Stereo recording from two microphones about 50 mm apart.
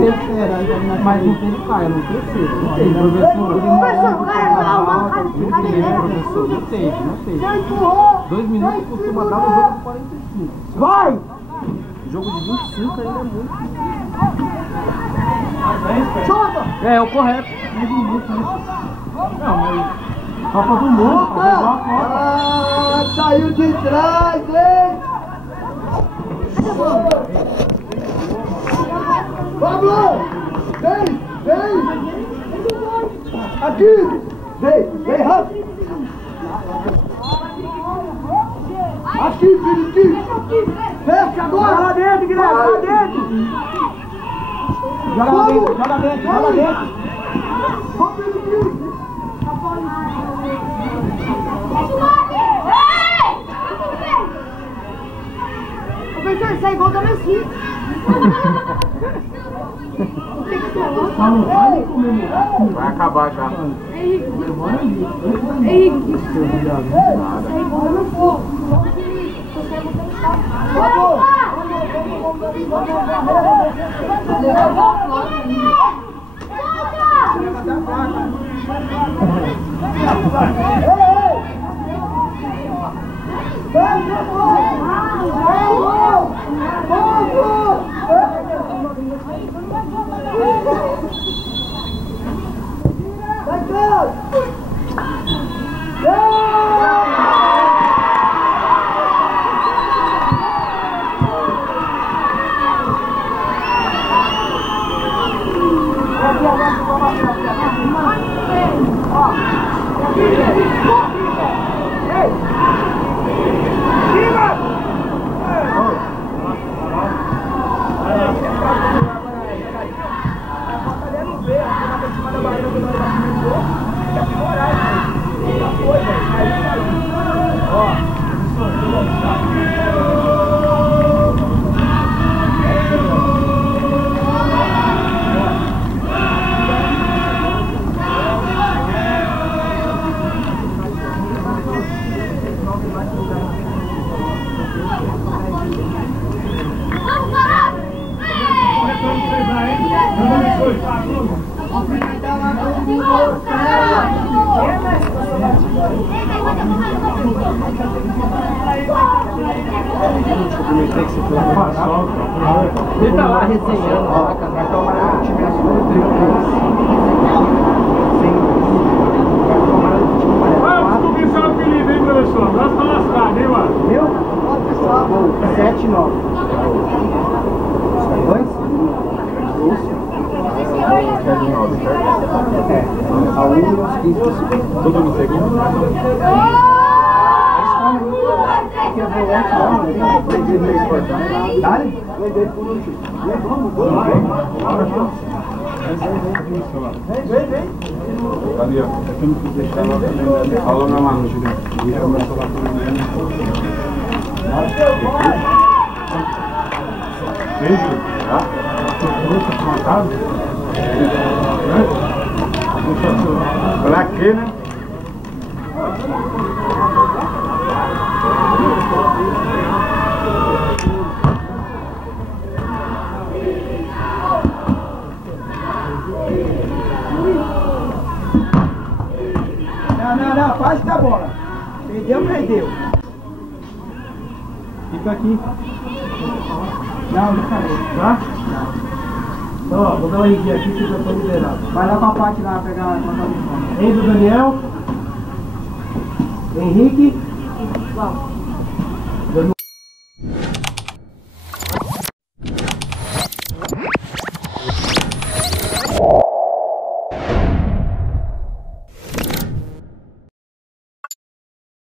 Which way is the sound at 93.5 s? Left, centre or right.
Left.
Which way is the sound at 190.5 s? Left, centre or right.
Left.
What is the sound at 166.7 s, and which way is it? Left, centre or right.
Vehicle, left.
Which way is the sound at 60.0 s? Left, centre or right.
Left.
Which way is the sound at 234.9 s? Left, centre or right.
Left.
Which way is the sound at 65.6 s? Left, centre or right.
Left.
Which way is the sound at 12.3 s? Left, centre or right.
Left.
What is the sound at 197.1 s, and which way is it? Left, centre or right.
Speech, left.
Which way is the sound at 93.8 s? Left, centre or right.
Left.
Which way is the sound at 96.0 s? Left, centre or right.
Left.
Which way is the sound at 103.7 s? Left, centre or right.
Left.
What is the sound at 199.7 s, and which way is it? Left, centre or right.
Speech, left.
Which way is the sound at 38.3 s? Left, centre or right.
Left.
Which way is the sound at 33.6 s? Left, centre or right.
Left.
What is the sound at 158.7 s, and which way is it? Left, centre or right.
Speech, left.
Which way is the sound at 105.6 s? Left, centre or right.
Left.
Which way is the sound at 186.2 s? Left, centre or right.
Left.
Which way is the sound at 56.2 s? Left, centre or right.
Left.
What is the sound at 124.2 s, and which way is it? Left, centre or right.
Vehicle, left.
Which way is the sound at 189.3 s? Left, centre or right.
Left.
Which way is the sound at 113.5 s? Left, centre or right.
Left.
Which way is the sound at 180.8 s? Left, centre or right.
Left.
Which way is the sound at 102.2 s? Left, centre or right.
Left.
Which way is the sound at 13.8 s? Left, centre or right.
Left.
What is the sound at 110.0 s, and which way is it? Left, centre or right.
Chatter, left.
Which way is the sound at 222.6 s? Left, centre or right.
Left.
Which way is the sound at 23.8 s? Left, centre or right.
Centre.